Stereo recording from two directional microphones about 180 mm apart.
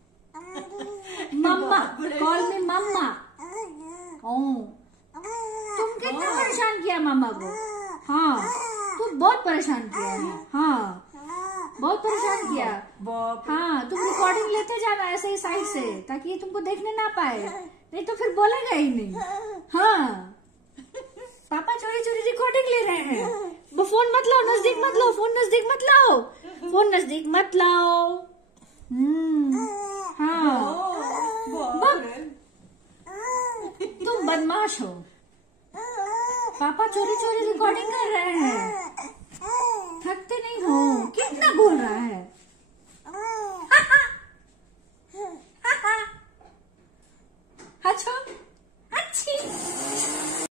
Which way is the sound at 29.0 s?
15° left (ahead or behind).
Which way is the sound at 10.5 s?
15° left (ahead or behind).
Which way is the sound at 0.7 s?
15° left (ahead or behind).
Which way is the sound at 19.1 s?
5° left (ahead or behind).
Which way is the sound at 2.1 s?
10° left (ahead or behind).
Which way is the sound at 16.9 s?
15° left (ahead or behind).